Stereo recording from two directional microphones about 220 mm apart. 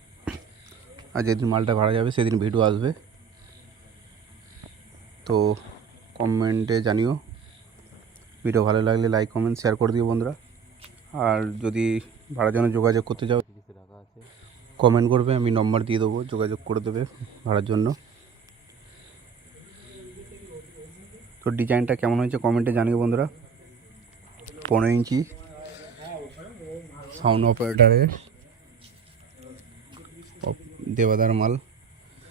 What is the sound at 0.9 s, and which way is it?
A man's voice, 15° right (ahead or behind).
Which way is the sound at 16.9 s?
90° right.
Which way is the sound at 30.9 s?
35° right (ahead or behind).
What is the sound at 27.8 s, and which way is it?
Speech, 45° right (ahead or behind).